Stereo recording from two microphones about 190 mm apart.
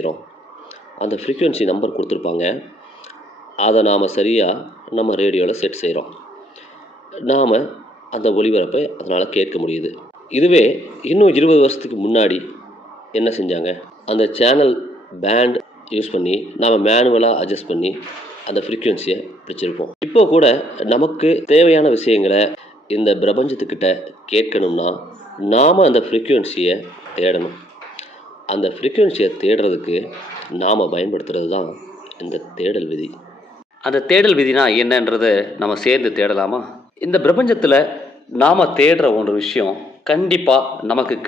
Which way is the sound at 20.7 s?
35° left (ahead or behind).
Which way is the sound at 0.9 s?
35° left (ahead or behind).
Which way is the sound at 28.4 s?
30° left (ahead or behind).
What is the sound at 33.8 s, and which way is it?
Speech, centre (ahead or behind).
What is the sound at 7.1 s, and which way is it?
Speech, 35° left (ahead or behind).